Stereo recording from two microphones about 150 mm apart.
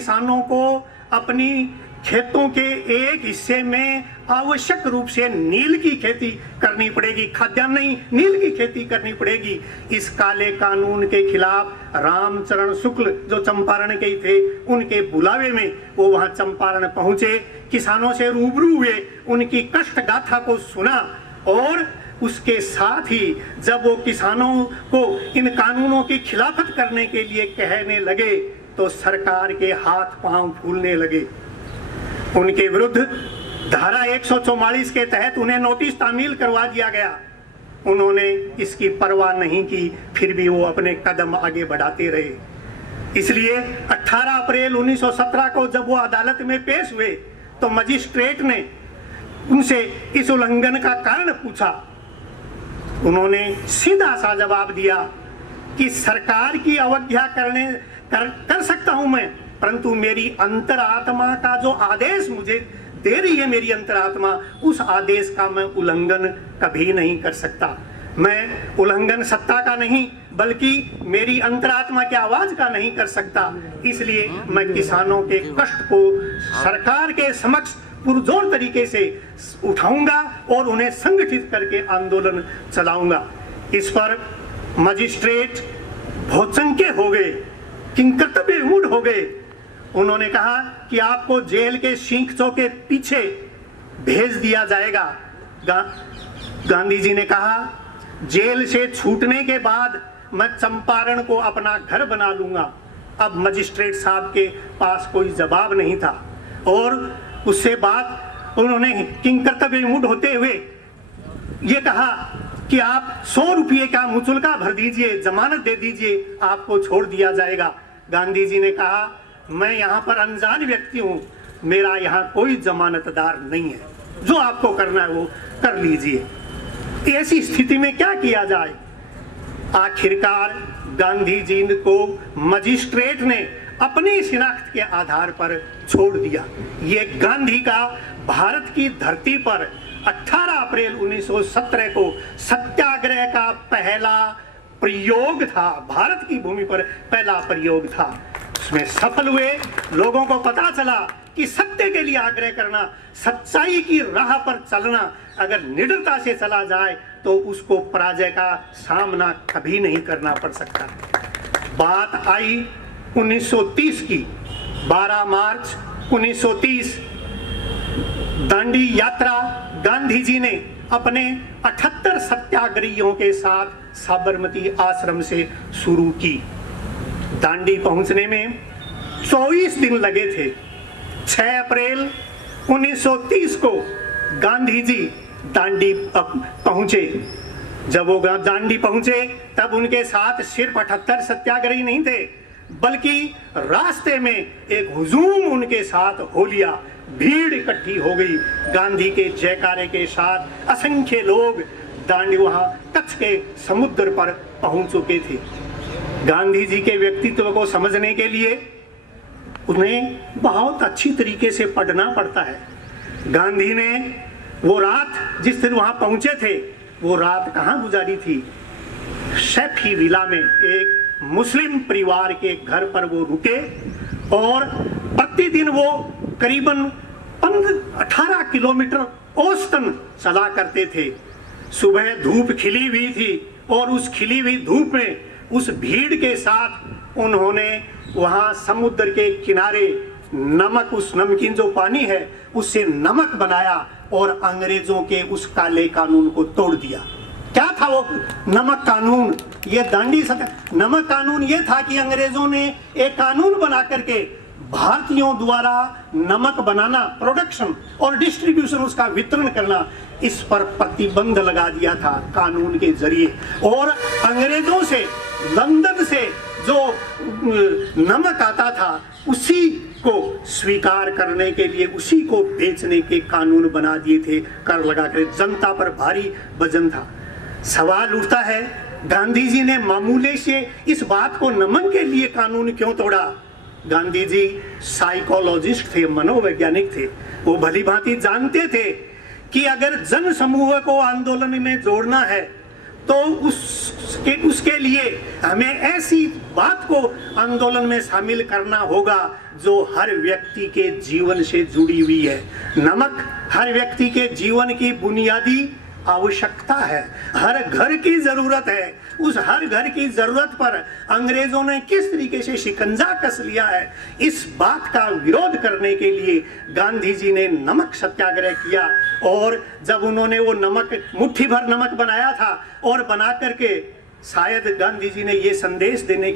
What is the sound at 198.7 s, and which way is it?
A man's voice, 55° right (ahead or behind).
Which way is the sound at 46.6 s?
30° right (ahead or behind).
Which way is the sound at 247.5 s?
30° right (ahead or behind).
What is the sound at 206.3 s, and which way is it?
A man's voice, 55° right (ahead or behind).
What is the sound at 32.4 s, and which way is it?
Speech, 30° right (ahead or behind).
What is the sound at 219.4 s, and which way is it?
A man's voice, 30° right (ahead or behind).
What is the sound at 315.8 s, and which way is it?
A man's voice, 30° right (ahead or behind).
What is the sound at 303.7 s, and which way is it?
A man's voice, 25° right (ahead or behind).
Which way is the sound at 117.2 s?
30° right (ahead or behind).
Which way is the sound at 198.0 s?
40° right (ahead or behind).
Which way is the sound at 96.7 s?
25° right (ahead or behind).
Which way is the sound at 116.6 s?
50° right (ahead or behind).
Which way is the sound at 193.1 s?
55° right (ahead or behind).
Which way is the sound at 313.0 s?
70° right (ahead or behind).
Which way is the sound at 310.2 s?
65° right (ahead or behind).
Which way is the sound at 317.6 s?
65° right (ahead or behind).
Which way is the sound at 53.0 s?
30° right (ahead or behind).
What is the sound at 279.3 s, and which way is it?
Speech, 25° right (ahead or behind).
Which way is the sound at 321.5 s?
70° right (ahead or behind).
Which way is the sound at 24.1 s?
30° right (ahead or behind).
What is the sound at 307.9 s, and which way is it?
A man's voice, 25° right (ahead or behind).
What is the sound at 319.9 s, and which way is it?
Speech, 65° right (ahead or behind).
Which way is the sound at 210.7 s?
25° right (ahead or behind).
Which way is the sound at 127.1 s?
30° right (ahead or behind).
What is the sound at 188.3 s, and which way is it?
A man's voice, 40° right (ahead or behind).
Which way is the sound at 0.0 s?
30° right (ahead or behind).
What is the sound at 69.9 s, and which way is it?
A man's voice, 30° right (ahead or behind).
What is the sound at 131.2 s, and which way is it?
A man's voice, 30° right (ahead or behind).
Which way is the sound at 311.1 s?
25° right (ahead or behind).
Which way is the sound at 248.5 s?
30° right (ahead or behind).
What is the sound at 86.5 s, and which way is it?
A man's voice, 30° right (ahead or behind).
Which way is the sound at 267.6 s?
25° right (ahead or behind).